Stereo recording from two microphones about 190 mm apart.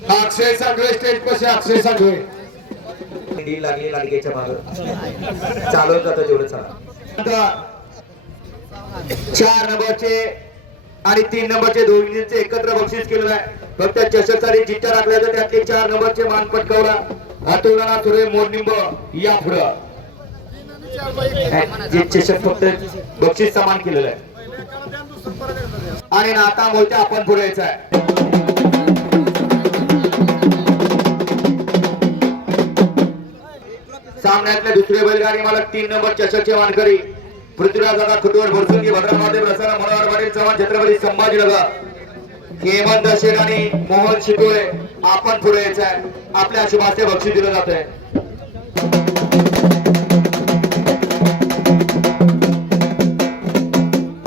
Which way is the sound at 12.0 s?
40° left (ahead or behind).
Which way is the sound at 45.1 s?
50° left (ahead or behind).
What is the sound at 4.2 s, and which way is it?
Music, 55° left (ahead or behind).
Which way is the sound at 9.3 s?
60° left (ahead or behind).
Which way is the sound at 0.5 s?
55° left (ahead or behind).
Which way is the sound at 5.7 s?
60° left (ahead or behind).